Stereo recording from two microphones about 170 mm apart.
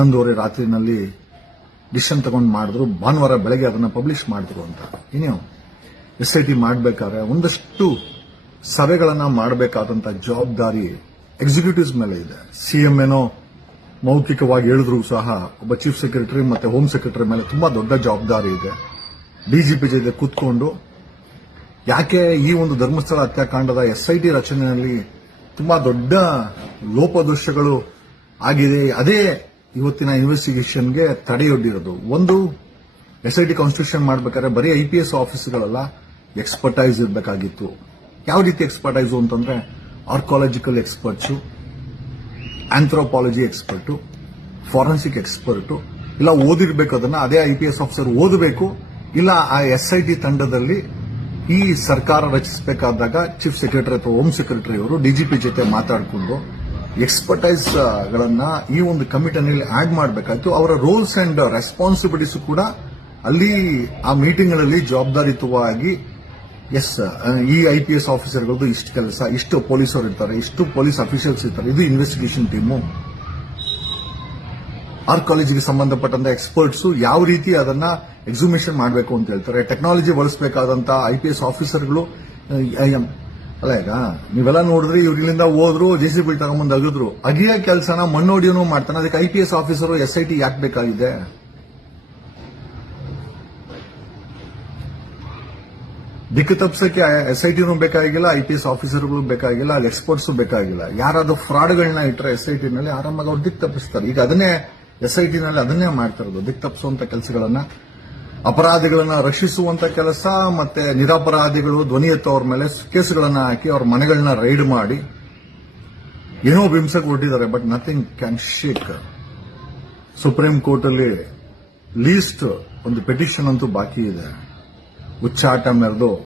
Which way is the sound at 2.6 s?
20° left (ahead or behind).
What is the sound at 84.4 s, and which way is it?
A man's voice, 20° left (ahead or behind).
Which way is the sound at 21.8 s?
15° left (ahead or behind).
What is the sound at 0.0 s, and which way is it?
Speech, 20° left (ahead or behind).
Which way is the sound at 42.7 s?
20° left (ahead or behind).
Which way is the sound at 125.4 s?
15° left (ahead or behind).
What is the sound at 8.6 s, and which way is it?
A man's voice, 20° left (ahead or behind).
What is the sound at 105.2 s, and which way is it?
A man's voice, 15° left (ahead or behind).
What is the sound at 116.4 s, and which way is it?
A man's voice, 15° left (ahead or behind).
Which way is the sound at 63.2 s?
15° left (ahead or behind).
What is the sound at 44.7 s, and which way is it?
A man's voice, 20° left (ahead or behind).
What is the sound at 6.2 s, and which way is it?
A man's voice, 20° left (ahead or behind).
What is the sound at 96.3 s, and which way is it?
A man's voice, 20° left (ahead or behind).